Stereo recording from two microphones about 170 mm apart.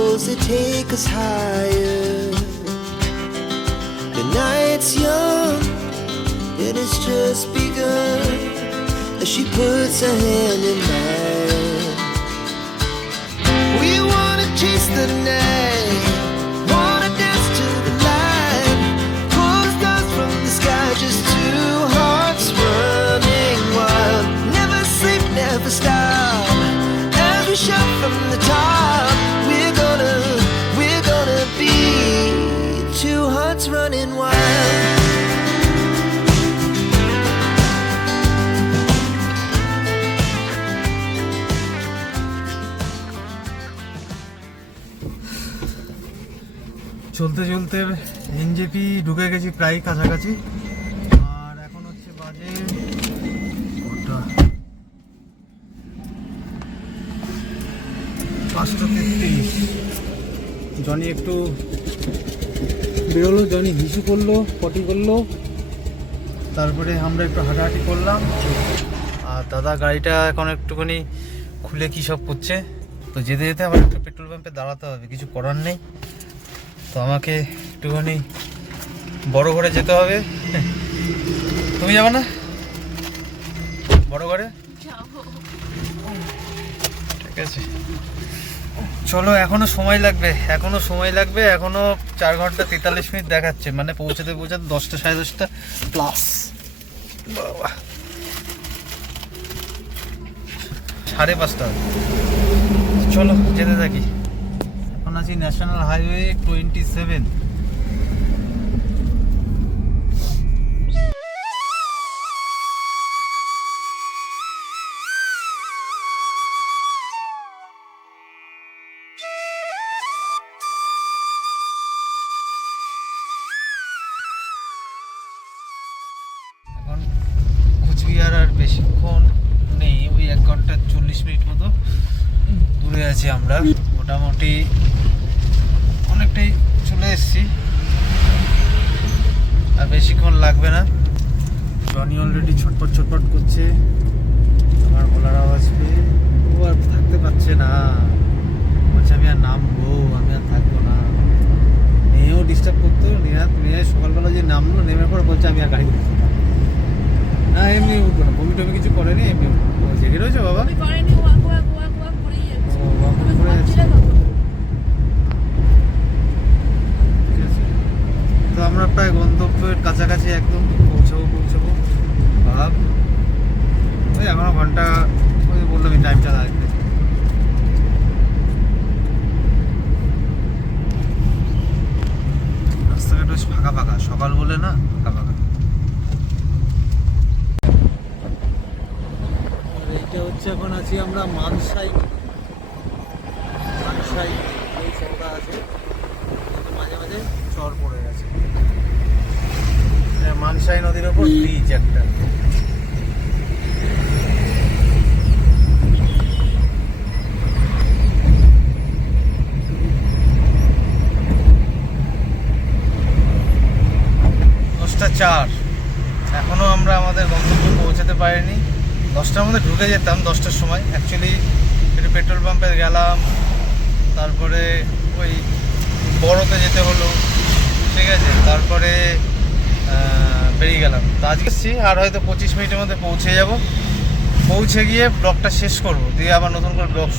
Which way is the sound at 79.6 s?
25° left (ahead or behind).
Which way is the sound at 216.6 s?
10° left (ahead or behind).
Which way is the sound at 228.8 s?
15° left (ahead or behind).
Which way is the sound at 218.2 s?
5° left (ahead or behind).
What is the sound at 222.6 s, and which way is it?
Speech, 10° left (ahead or behind).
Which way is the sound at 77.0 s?
30° left (ahead or behind).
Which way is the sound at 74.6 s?
30° left (ahead or behind).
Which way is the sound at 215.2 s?
5° left (ahead or behind).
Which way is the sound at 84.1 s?
25° left (ahead or behind).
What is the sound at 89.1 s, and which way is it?
Speech, 10° left (ahead or behind).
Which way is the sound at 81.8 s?
30° left (ahead or behind).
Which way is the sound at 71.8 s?
15° left (ahead or behind).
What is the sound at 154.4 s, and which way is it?
Speech, 20° left (ahead or behind).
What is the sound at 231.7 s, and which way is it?
Speech, centre (ahead or behind).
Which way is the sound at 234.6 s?
15° left (ahead or behind).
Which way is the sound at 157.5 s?
20° left (ahead or behind).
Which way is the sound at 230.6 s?
10° left (ahead or behind).